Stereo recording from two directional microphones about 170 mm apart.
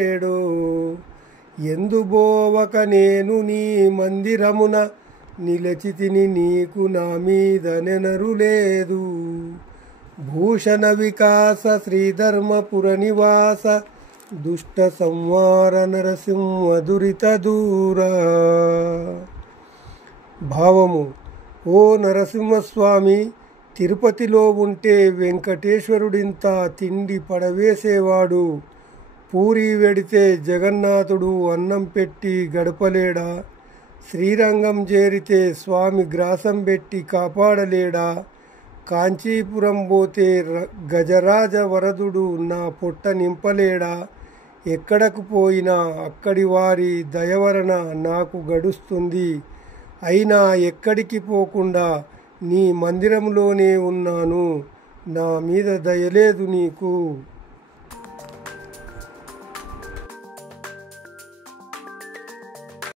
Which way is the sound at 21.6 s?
45° right (ahead or behind).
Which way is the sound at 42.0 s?
40° right (ahead or behind).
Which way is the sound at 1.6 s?
45° right (ahead or behind).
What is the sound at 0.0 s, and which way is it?
Mantra, 50° right (ahead or behind).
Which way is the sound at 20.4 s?
45° right (ahead or behind).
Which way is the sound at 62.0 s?
Centre (ahead or behind).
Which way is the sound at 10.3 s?
45° right (ahead or behind).